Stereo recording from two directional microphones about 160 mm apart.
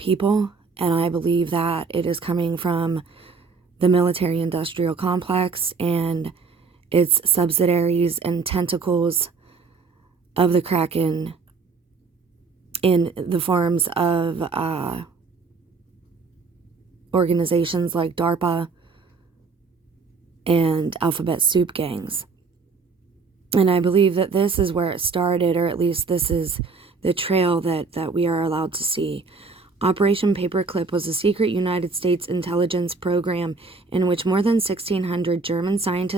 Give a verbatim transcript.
people, and I believe that it is coming from the military-industrial complex and its subsidiaries and tentacles of the Kraken in the forms of uh, organizations like DARPA and Alphabet Soup gangs. And I believe that this is where it started, or at least this is the trail that, that we are allowed to see. Operation Paperclip was a secret United States intelligence program in which more than sixteen hundred German scientists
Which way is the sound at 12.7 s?
35° right (ahead or behind).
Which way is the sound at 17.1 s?
30° right (ahead or behind).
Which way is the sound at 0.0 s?
35° right (ahead or behind).